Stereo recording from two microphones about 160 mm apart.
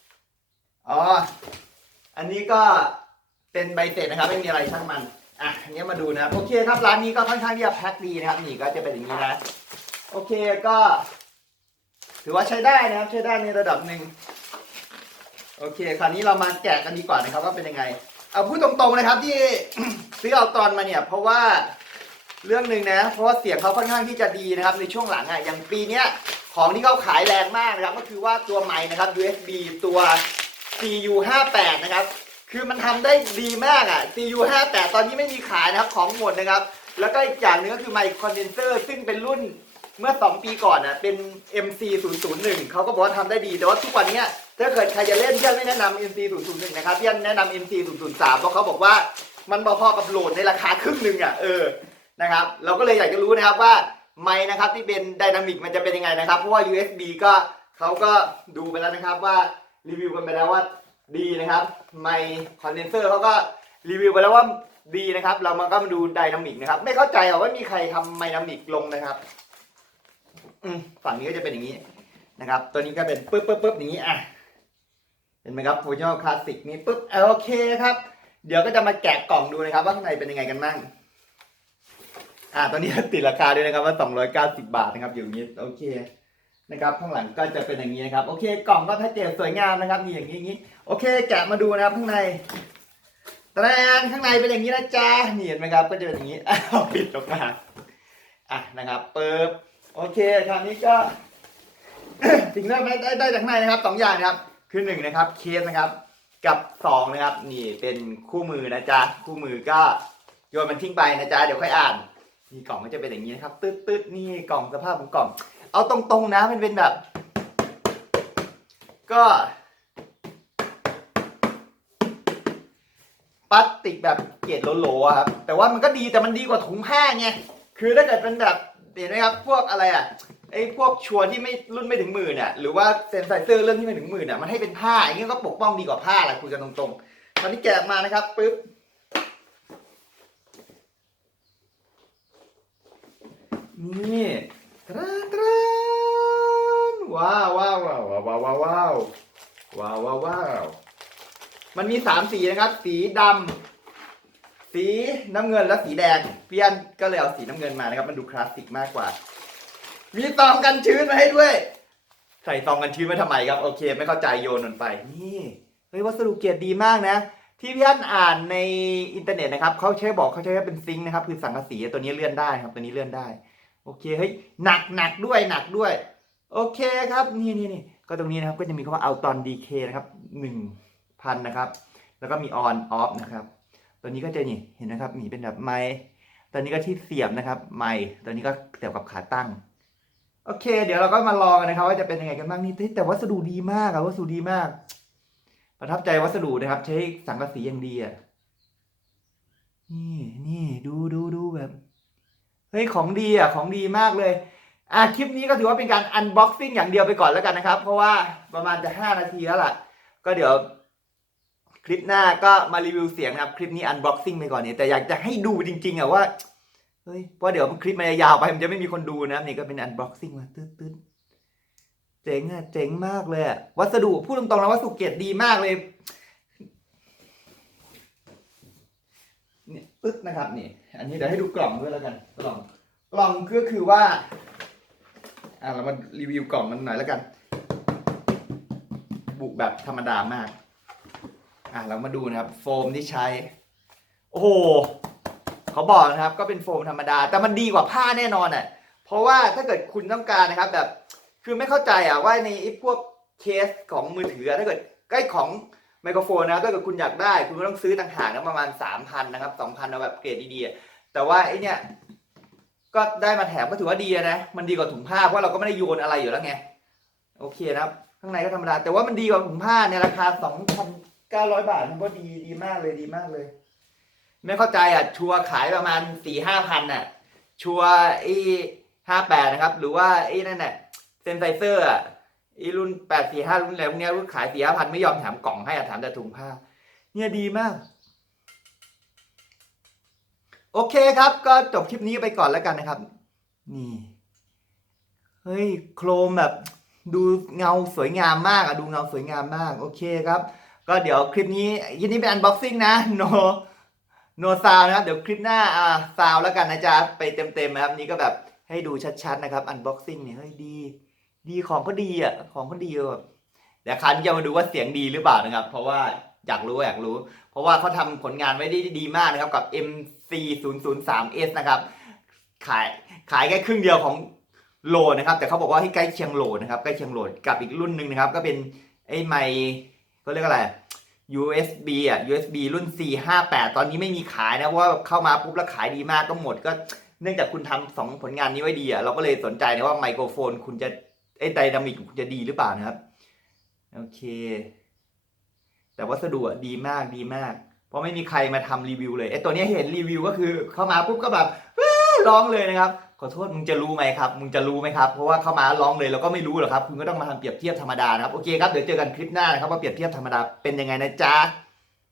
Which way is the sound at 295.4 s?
Centre (ahead or behind).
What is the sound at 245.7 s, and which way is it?
Speech, centre (ahead or behind).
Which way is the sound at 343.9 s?
5° left (ahead or behind).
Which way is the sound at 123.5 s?
5° left (ahead or behind).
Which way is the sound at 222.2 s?
Centre (ahead or behind).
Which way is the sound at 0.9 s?
Centre (ahead or behind).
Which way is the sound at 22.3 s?
Centre (ahead or behind).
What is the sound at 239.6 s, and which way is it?
Speech, centre (ahead or behind).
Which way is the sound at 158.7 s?
5° left (ahead or behind).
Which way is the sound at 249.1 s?
Centre (ahead or behind).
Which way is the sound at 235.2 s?
5° left (ahead or behind).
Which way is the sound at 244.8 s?
20° right (ahead or behind).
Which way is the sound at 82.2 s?
Centre (ahead or behind).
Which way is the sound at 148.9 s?
5° right (ahead or behind).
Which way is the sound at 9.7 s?
15° left (ahead or behind).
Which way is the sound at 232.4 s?
30° left (ahead or behind).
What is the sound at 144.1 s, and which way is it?
Speech, 10° left (ahead or behind).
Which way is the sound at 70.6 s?
10° left (ahead or behind).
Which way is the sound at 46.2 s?
5° left (ahead or behind).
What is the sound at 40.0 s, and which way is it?
Speech, 5° left (ahead or behind).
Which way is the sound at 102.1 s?
5° left (ahead or behind).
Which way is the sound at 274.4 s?
Centre (ahead or behind).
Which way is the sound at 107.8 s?
15° right (ahead or behind).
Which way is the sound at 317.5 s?
Centre (ahead or behind).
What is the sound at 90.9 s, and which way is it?
Speech, 5° left (ahead or behind).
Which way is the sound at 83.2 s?
Centre (ahead or behind).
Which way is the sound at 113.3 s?
10° left (ahead or behind).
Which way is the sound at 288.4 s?
10° right (ahead or behind).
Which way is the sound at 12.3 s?
5° left (ahead or behind).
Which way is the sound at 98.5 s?
5° left (ahead or behind).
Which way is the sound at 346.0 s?
Centre (ahead or behind).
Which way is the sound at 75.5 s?
5° left (ahead or behind).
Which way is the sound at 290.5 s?
Centre (ahead or behind).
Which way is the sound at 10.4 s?
5° left (ahead or behind).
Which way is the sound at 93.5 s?
Centre (ahead or behind).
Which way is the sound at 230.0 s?
5° left (ahead or behind).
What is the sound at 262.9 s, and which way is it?
A man's voice, 5° left (ahead or behind).